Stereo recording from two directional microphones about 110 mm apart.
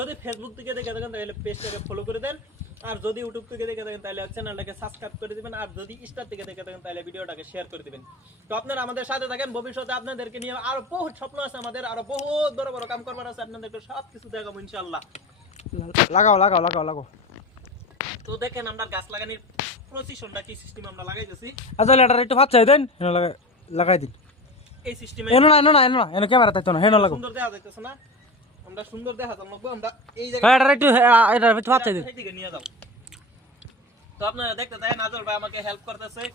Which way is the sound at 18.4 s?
25° right (ahead or behind).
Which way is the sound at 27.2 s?
15° right (ahead or behind).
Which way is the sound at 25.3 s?
60° left (ahead or behind).